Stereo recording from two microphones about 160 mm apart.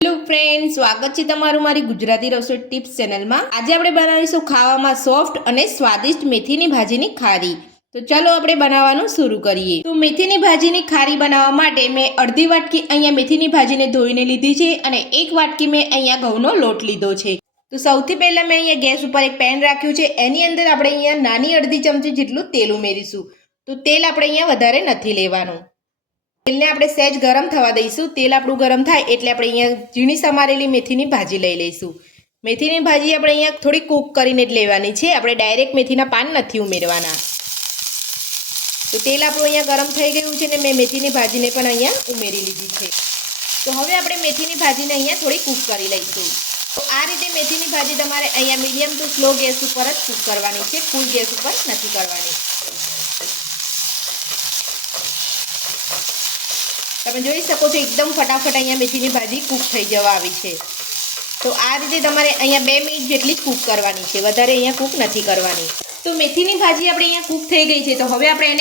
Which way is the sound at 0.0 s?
50° left (ahead or behind).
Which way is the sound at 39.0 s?
55° left (ahead or behind).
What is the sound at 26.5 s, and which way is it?
A woman's voice, 65° left (ahead or behind).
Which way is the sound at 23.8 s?
55° left (ahead or behind).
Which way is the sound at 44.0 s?
55° left (ahead or behind).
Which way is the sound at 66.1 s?
60° left (ahead or behind).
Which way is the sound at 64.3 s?
55° left (ahead or behind).